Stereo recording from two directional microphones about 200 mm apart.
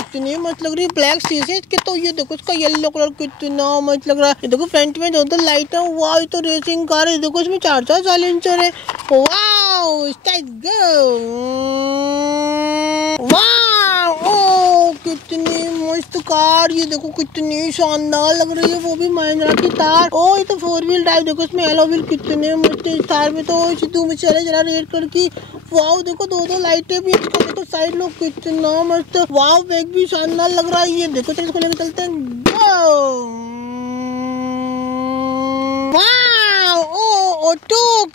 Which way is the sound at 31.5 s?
20° right (ahead or behind).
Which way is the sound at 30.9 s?
5° right (ahead or behind).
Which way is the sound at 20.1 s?
35° right (ahead or behind).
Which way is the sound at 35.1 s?
25° right (ahead or behind).